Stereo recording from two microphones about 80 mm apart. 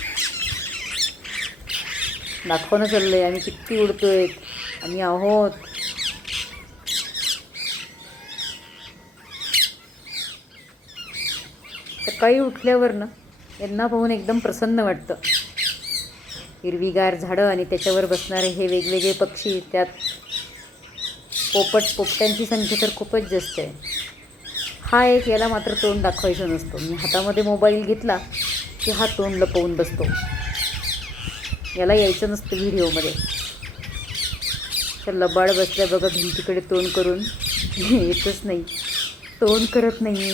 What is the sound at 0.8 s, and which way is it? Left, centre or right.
Squawk, centre.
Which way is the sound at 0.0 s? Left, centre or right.
Left.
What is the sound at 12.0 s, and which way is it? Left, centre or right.
Speech, left.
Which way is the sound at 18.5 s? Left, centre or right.
Left.